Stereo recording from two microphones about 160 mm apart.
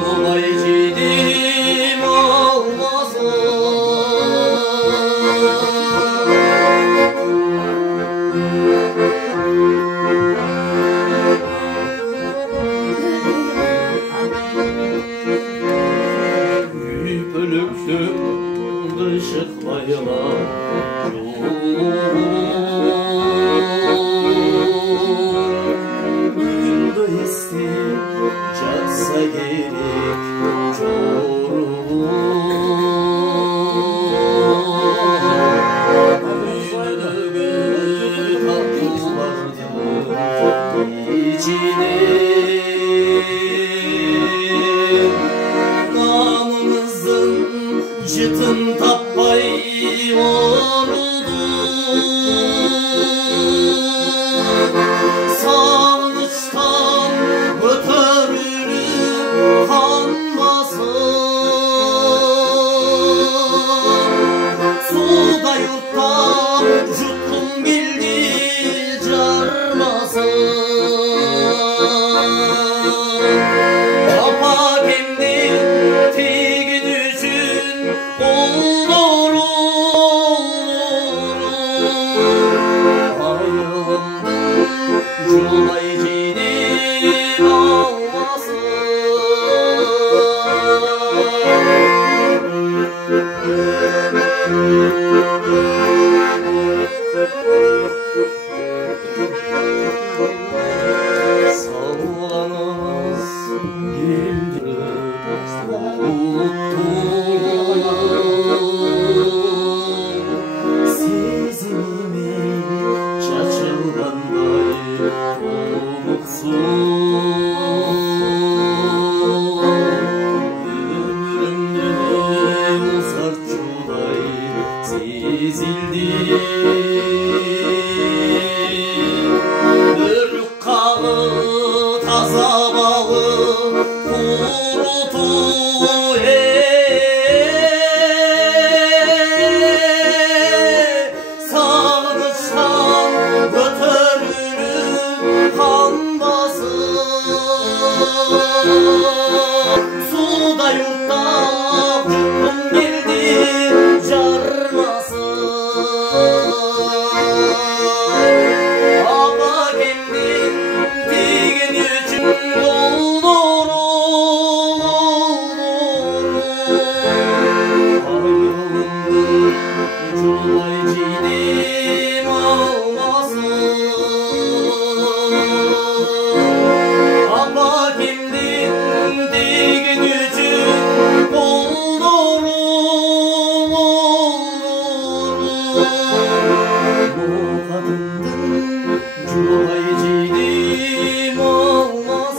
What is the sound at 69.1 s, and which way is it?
Music, 20° right (ahead or behind).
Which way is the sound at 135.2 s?
15° right (ahead or behind).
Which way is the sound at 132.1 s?
15° right (ahead or behind).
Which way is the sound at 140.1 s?
20° right (ahead or behind).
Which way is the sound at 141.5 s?
15° right (ahead or behind).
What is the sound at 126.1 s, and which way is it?
Music, 15° right (ahead or behind).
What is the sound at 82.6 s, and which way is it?
Music, 15° left (ahead or behind).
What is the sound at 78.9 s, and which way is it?
Music, 10° right (ahead or behind).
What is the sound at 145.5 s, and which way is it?
Music, 15° right (ahead or behind).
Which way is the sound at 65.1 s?
20° right (ahead or behind).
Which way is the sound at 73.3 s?
5° right (ahead or behind).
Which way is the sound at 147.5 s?
20° right (ahead or behind).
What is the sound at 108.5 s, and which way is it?
Music, 20° right (ahead or behind).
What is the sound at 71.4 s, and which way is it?
Music, 35° right (ahead or behind).